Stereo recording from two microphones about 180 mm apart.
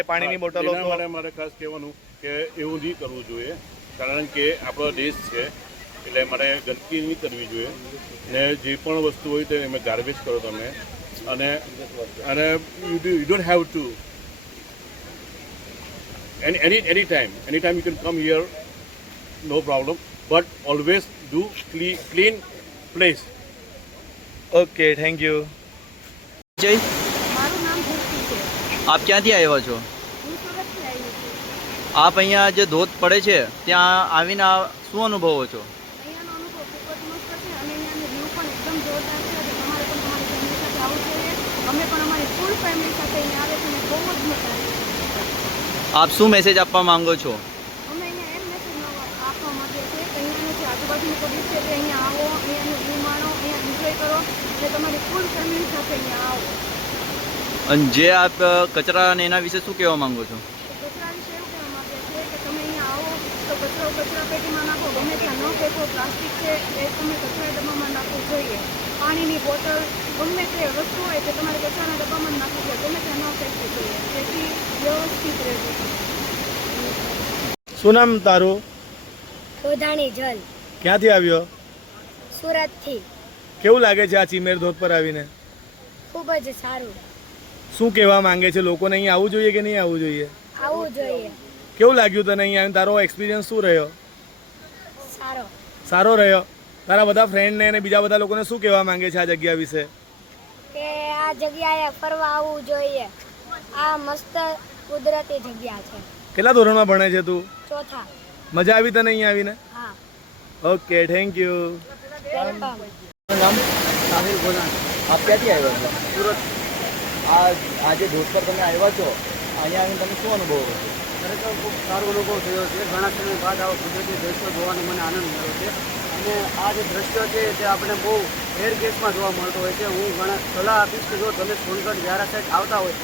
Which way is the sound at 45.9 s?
30° right (ahead or behind).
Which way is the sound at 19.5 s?
20° right (ahead or behind).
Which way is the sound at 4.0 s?
20° right (ahead or behind).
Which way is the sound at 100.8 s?
35° right (ahead or behind).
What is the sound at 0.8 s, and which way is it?
Speech, 20° right (ahead or behind).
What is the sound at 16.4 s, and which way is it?
Speech, 20° right (ahead or behind).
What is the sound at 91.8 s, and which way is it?
Speech, 25° left (ahead or behind).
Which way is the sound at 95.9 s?
30° left (ahead or behind).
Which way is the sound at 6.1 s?
15° right (ahead or behind).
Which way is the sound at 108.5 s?
25° left (ahead or behind).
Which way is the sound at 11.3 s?
20° right (ahead or behind).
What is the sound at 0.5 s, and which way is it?
Speech, 25° left (ahead or behind).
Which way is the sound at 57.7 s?
30° right (ahead or behind).